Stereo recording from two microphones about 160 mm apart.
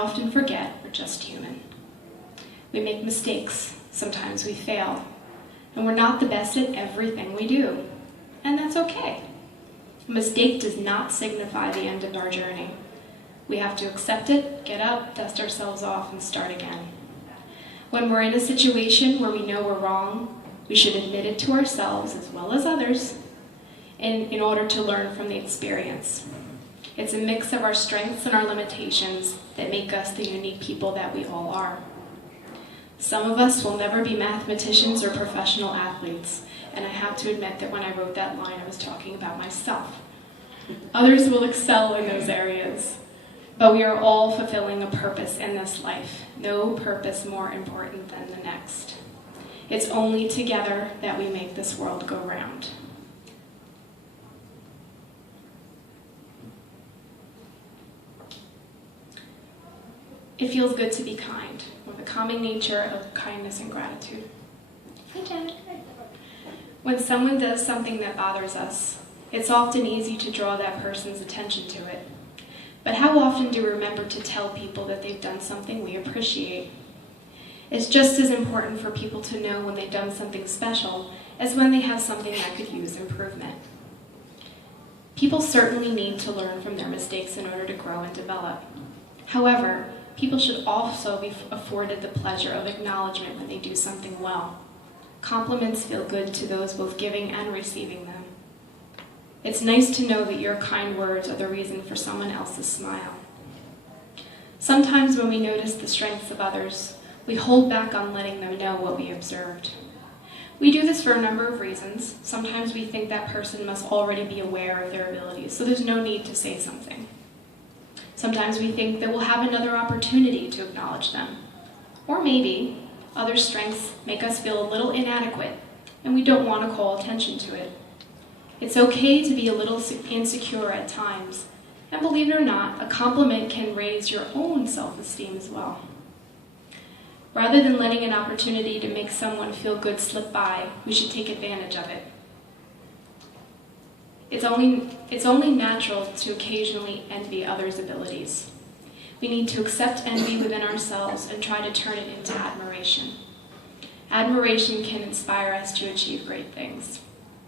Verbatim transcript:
often forget we're just human. We make mistakes, sometimes we fail, and we're not the best at everything we do. And that's okay. A mistake does not signify the end of our journey. We have to accept it, get up, dust ourselves off, and start again. When we're in a situation where we know we're wrong, we should admit it to ourselves as well as others in, in order to learn from the experience. It's a mix of our strengths and our limitations that make us the unique people that we all are. Some of us will never be mathematicians or professional athletes, and I have to admit that when I wrote that line, I was talking about myself. Others will excel in those areas, but we are all fulfilling a purpose in this life. No purpose more important than the next. It's only together that we make this world go round. It feels good to be kind, with a calming nature of kindness and gratitude. Hi, Janet. When someone does something that bothers us, it's often easy to draw that person's attention to it. But how often do we remember to tell people that they've done something we appreciate? It's just as important for people to know when they've done something special as when they have something that could use improvement. People certainly need to learn from their mistakes in order to grow and develop. However, people should also be afforded the pleasure of acknowledgement when they do something well. Compliments feel good to those both giving and receiving them. It's nice to know that your kind words are the reason for someone else's smile. Sometimes when we notice the strengths of others, we hold back on letting them know what we observed. We do this for a number of reasons. Sometimes we think that person must already be aware of their abilities, so there's no need to say something. Sometimes we think that we'll have another opportunity to acknowledge them. Or maybe other strengths make us feel a little inadequate, and we don't want to call attention to it. It's okay to be a little insecure at times, and believe it or not, a compliment can raise your own self-esteem as well. Rather than letting an opportunity to make someone feel good slip by, we should take advantage of it. It's only, it's only natural to occasionally envy others' abilities. We need to accept envy within ourselves and try to turn it into admiration. Admiration can inspire us to achieve great things.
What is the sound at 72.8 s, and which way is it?
A woman's voice, 40° left (ahead or behind).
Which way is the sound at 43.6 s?
40° left (ahead or behind).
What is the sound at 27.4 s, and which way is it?
A woman's voice, 40° left (ahead or behind).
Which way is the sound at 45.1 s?
40° left (ahead or behind).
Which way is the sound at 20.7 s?
40° left (ahead or behind).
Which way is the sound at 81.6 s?
40° left (ahead or behind).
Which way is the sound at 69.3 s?
40° left (ahead or behind).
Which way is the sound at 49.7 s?
40° left (ahead or behind).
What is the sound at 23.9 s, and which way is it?
A woman's voice, 40° left (ahead or behind).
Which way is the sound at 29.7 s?
40° left (ahead or behind).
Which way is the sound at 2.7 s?
40° left (ahead or behind).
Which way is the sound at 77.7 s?
40° left (ahead or behind).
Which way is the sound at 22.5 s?
40° left (ahead or behind).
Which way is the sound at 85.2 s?
40° left (ahead or behind).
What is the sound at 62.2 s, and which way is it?
A woman's voice, 40° left (ahead or behind).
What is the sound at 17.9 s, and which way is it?
A woman's voice, 40° left (ahead or behind).